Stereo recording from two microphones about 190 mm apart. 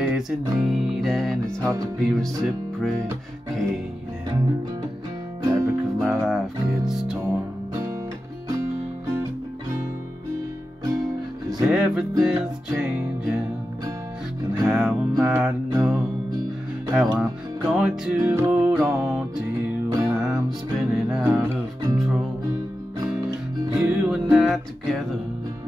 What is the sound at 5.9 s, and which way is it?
Music, centre (ahead or behind).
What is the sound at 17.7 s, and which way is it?
Music, 5° right (ahead or behind).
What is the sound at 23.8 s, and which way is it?
Music, centre (ahead or behind).